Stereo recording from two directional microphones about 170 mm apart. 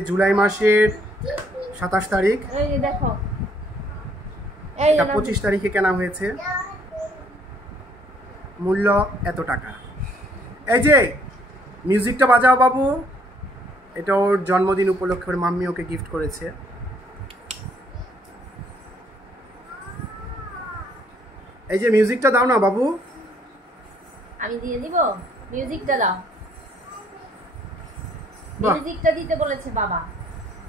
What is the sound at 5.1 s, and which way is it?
Speech, 5° right (ahead or behind).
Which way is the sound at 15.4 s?
5° right (ahead or behind).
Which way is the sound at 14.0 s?
10° right (ahead or behind).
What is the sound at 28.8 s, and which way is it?
A woman's voice, 50° right (ahead or behind).